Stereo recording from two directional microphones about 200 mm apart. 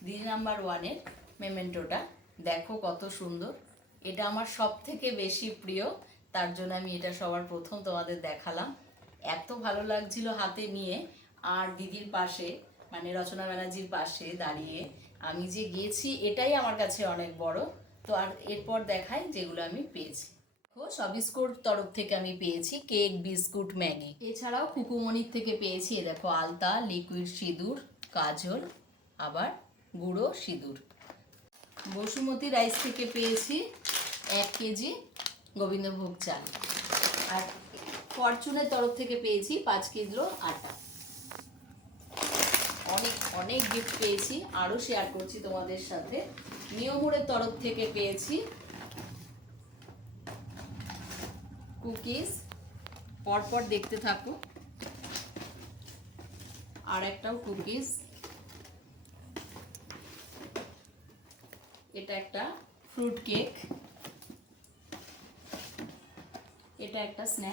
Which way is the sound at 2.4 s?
10° left (ahead or behind).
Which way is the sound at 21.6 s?
35° left (ahead or behind).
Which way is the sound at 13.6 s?
10° left (ahead or behind).